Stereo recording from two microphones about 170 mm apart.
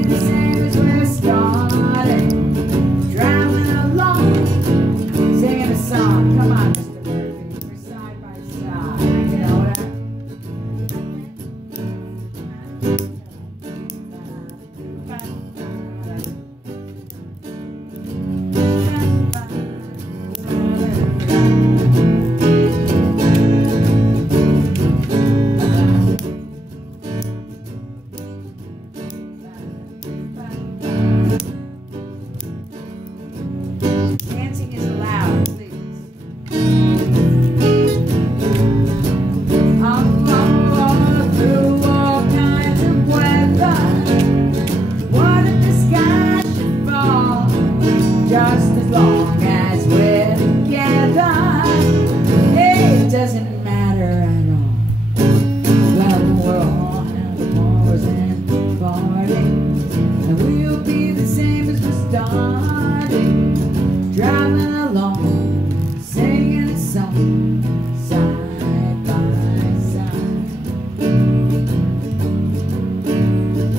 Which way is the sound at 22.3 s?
45° right (ahead or behind).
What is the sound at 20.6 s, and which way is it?
Music, 20° right (ahead or behind).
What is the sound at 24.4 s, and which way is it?
Music, 20° right (ahead or behind).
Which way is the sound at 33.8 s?
25° right (ahead or behind).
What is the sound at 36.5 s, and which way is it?
Music, 20° right (ahead or behind).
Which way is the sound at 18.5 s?
30° right (ahead or behind).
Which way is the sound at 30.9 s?
25° right (ahead or behind).